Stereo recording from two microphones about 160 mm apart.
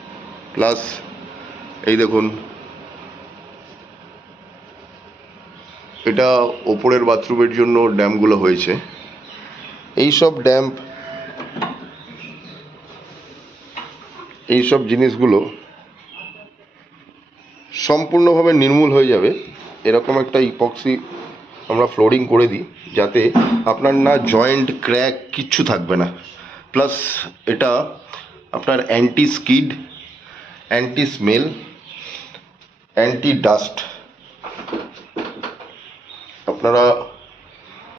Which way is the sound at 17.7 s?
25° left (ahead or behind).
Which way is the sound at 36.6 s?
20° left (ahead or behind).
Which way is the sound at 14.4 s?
10° left (ahead or behind).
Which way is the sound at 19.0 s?
15° left (ahead or behind).